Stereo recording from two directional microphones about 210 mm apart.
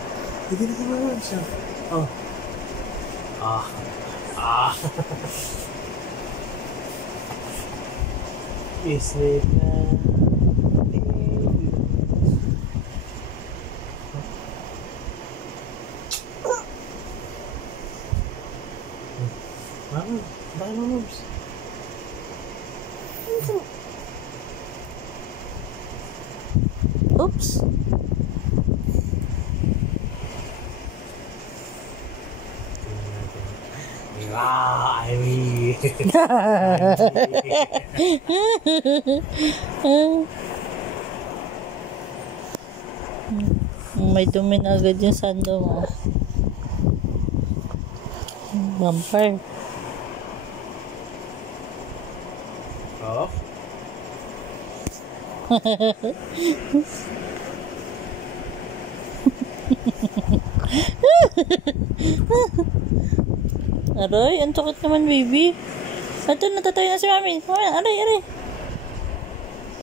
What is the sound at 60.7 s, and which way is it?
Speech, 30° right (ahead or behind).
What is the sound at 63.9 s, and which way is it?
Speech, 25° right (ahead or behind).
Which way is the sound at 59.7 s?
25° right (ahead or behind).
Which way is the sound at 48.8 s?
25° right (ahead or behind).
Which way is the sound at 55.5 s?
30° right (ahead or behind).